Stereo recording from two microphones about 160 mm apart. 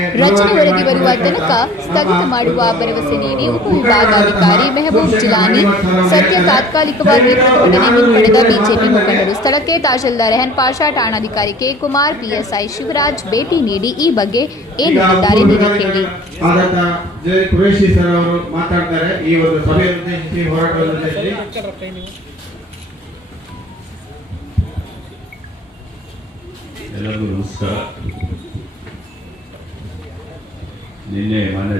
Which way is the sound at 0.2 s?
20° left (ahead or behind).